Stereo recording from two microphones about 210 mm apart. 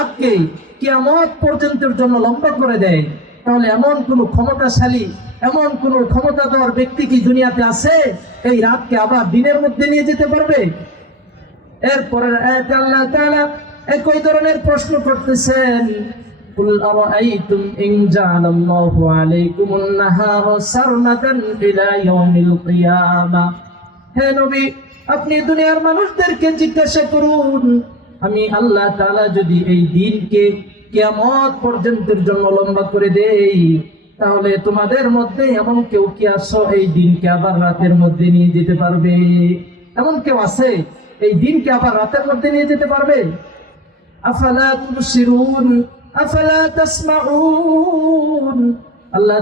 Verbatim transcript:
কিয়ামত পর্যন্তের জন্য লম্বা করে দেয়, তাহলে এমন কোনো ক্ষমতাশালী এমন কোনো ক্ষমতাধর ব্যক্তি কি দুনিয়াতে আছে এই রাতকে আবার দিনের মধ্যে নিয়ে যেতে পারবে? এরপরে আয়াতে আল্লাহ তাআলা একই ধরনের প্রশ্ন করতেছেন, কুল আরাআইতুম ইন জাআলাল্লাহু আলাইকুমুন নাহারা সারমাদান ইলা ইয়াউমিল কিয়ামা। হে নবী, আপনি দুনিয়ার মানুষদেরকে জিজ্ঞাসা করুন, আমি আল্লাহ তাআলা যদি এই দিনকে কিয়ামত পর্যন্তের জন্য লম্বা করে দেই, তাহলে তোমাদের মধ্যে এমন কেউ কি আসো এই দিনকে আবার রাতের মধ্যে নিয়ে যেতে পারবে? এমন কেউ আছে এই দিনকে আবার রাতের মধ্যে নিয়ে যেতে পারবে? আফালা তুবসিরুন আফালা তাসমাউন। আল্লাহ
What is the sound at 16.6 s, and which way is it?
Mantra, 50° right (ahead or behind).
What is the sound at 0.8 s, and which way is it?
A man's voice, 50° right (ahead or behind).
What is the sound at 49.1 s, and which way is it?
A man's voice, 50° right (ahead or behind).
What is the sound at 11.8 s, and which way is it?
A man's voice, 50° right (ahead or behind).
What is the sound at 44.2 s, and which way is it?
A man's voice, 50° right (ahead or behind).